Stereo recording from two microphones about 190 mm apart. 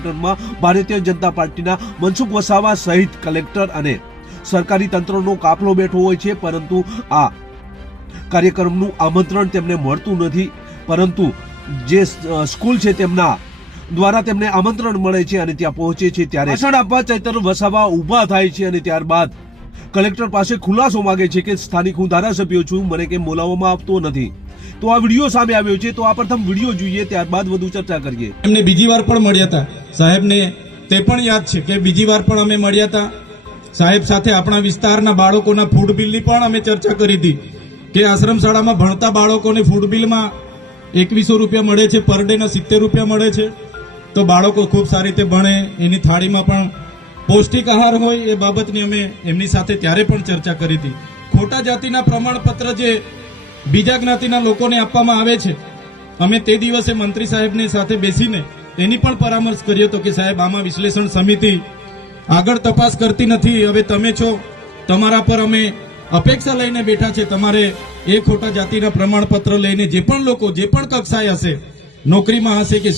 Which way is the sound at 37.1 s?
70° left (ahead or behind).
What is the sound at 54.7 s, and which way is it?
A man's voice, 70° left (ahead or behind).